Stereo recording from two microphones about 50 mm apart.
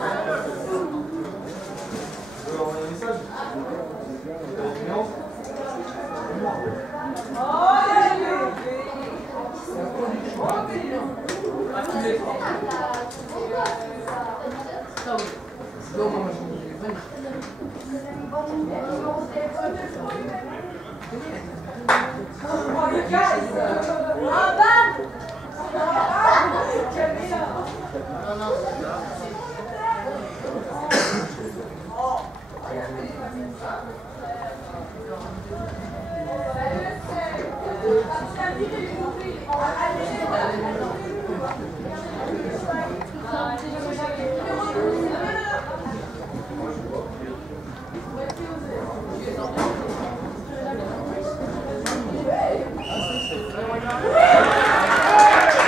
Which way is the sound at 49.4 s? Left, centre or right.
Centre.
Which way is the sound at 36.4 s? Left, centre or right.
Centre.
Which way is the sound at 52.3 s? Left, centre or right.
Centre.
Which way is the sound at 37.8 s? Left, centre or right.
Centre.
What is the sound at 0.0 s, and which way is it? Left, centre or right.
Chatter, centre.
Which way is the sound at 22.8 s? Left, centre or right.
Centre.